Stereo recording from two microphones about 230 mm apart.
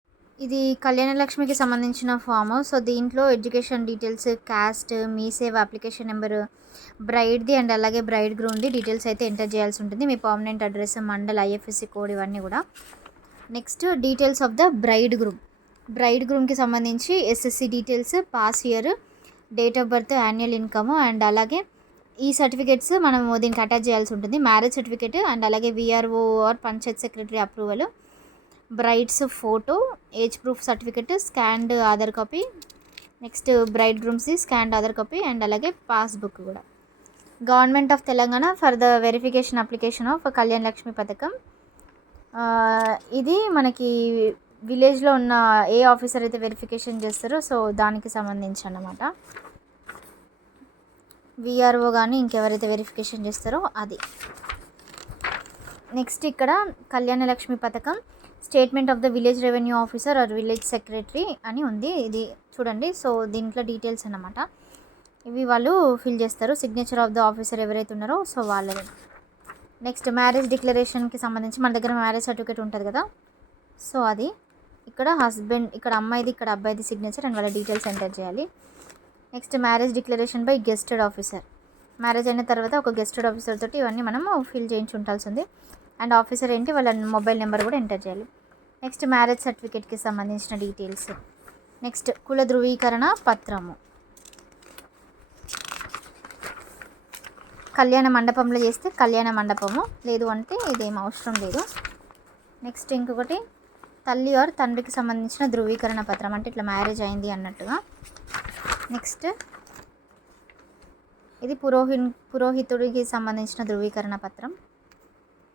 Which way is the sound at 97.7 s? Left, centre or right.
Centre.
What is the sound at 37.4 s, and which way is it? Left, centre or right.
Speech, centre.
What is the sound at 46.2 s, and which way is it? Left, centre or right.
A woman's voice, centre.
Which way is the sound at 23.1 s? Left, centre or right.
Centre.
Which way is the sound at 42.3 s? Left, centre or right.
Centre.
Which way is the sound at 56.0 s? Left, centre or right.
Centre.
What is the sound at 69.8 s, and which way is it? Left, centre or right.
A woman's voice, centre.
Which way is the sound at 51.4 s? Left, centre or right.
Centre.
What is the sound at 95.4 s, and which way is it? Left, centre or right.
Scissors, centre.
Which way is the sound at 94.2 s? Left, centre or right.
Centre.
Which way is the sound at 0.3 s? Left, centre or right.
Centre.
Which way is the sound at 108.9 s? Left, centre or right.
Centre.